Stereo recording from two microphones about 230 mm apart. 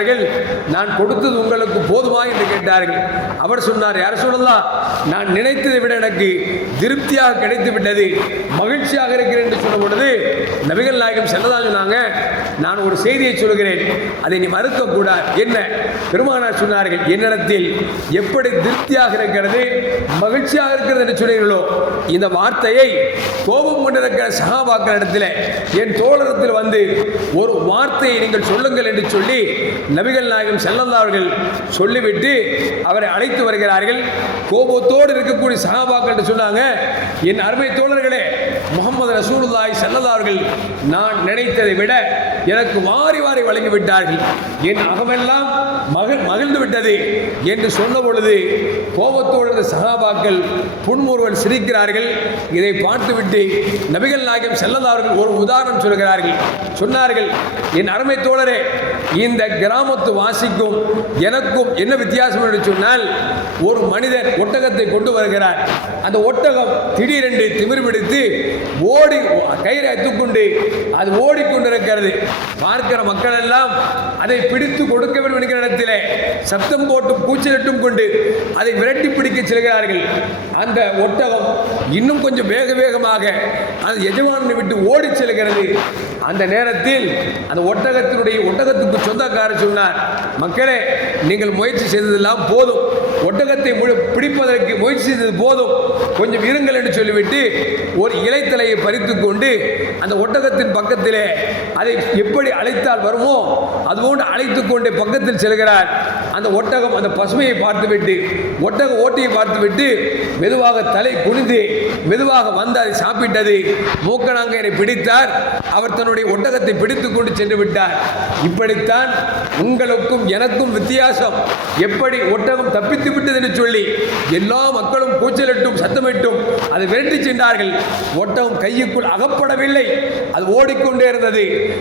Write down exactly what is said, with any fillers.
நான் கொடுத்தது உங்களுக்கு போதுமா என்று கேட்டார்கள். அவர் சொன்னார், யார் சொல்லலாம், நான் நினைத்ததை விட எனக்கு திருப்தியாக கிடைத்து விட்டது, மகிழ்ச்சியாக இருக்கிறேன் என்று சொன்ன பொழுது நபிகள் நாயகம் ஸல்லல்லாஹு சொன்னாங்க, நான் ஒரு செய்தியை சொல்கிறேன், அதை நீ மறுக்கக்கூடாது. என்ன? பெருமானார் சொன்னார்கள், என்னிடத்தில் எப்படி திருப்தியாக இருக்கிறது, மகிழ்ச்சியாக இருக்கிறது என்று சொன்னீர்களோ, இந்த வார்த்தையை கோபம் கொண்டிருக்கிற சஹாபாக்கள் இடத்தில், என் தோழரத்தில் வந்து ஒரு வார்த்தையை நீங்கள் சொல்லுங்கள் என்று சொல்லி நபிகள் நாயகம் ஸல்லல்லாஹு அவர்கள் சொல்லிவிட்டு அவரை அழைத்து வருகிறார்கள். கோபத்தோடு இருக்கக்கூடிய சஹாபாக்கள் சொன்னாங்க, என் அருமை தோழர்களே, முஹம்மது ரசூலுல்லாஹி ஸல்லல்லாஹு அவர்கள் நான் நினைத்ததை விட எனக்கு வாரி வாரி வழங்கிவிட்டார்கள், என் அகமெல்லாம் மகிழ் மகிழ்ந்து விட்டது என்று சொன்ன பொழுது கோபத்தோடு இருந்த சஹாபாக்கள் புன்முறுவல் சிரிக்கிறார்கள். இதை பார்த்துவிட்டு நபிகள் நாயகம் ஸல்லல்லாஹு அவர்கள் ஒரு உதாரணம் சொல்கிறார்கள். சொன்னார்கள், என் அருமை தோழரே, இந்த கிராமத்து வாசிக்கும் எனக்கும் என்ன வித்தியாசம் என்று சொன்னால், ஒரு மனிதர் ஒட்டகத்தை கொண்டு வருகிறார். அந்த ஒட்டகம் திடீரென்று திமிர் பிடித்து ஓடி கயிறை அத்துக்கொண்டு அது ஓடிக்கொண்டிருக்கிறது. பார்க்கிற மக்கள் எல்லாம் அதை பிடித்து கொடுக்க வேண்டும் என்கிற இடத்திலே சத்தம் போட்டு கூச்சலிட்டும் கொண்டு அதை விரட்டி பிடிக்க செல்கிறார்கள். அந்த ஒட்டகம் இன்னும் கொஞ்சம் வேக வேகமாக அந்த எஜமானனை விட்டு ஓடி செல்கிறது. அந்த நேரத்தில் அந்த ஒட்டகத்தினுடைய ஒட்டகத்துக்கு சொந்தக்காரர் சொன்னார், மக்களே, நீங்கள் முயற்சி செய்ததெல்லாம் போதும், ஒட்டகத்தை பிடிப்பதற்கு முயற்சி செய்தது போதும், கொஞ்சம் இருங்கள் என்று சொல்லிவிட்டு ஒரு இலைத்தலையை பறித்து கொண்டு அந்த ஒட்டகத்தின் பக்கத்திலே அதை எப்படி அழைத்தால் வருமோ அதுபோன்று அழைத்து கொண்டே பக்கத்தில் செல்கிறார். அந்த ஒட்டகம் அந்த பசுமையை பார்த்துவிட்டு ஒட்டக ஓட்டியை பார்த்துவிட்டு மெதுவாக தலை குனிந்து மெதுவாக வந்து அதை சாப்பிட்டது. மூக்கணாங்கரை பிடித்தார். அவர் தன்னுடைய ஒட்டகத்தை பிடித்து கொண்டு சென்று விட்டார். இப்படித்தான் உங்களுக்கும் எனக்கும் வித்தியாசம். எப்படி ஒட்டகம் தப்பித்து விட்டது என்று சொல்லி எல்லா மக்களும் கூச்சலிட்டும் சத்தமிட்டும் அதை விரட்டி சென்றார்கள். ஒட்டகம் கையுக்குள் அகப்படவில்லை, அது ஓடிக்கொண்டே இருந்தது.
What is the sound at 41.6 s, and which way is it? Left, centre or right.
A man's voice, right.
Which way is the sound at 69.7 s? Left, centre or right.
Right.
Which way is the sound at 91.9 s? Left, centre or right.
Right.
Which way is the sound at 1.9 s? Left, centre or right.
Right.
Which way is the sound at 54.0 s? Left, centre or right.
Right.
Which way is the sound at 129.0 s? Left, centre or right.
Right.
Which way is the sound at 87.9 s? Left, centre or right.
Right.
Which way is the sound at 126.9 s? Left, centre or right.
Right.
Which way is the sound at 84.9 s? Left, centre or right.
Right.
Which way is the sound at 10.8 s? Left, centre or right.
Right.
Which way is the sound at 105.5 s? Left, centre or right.
Right.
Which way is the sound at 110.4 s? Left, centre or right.
Right.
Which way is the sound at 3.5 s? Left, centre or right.
Right.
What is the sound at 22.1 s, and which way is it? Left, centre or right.
A man's voice, right.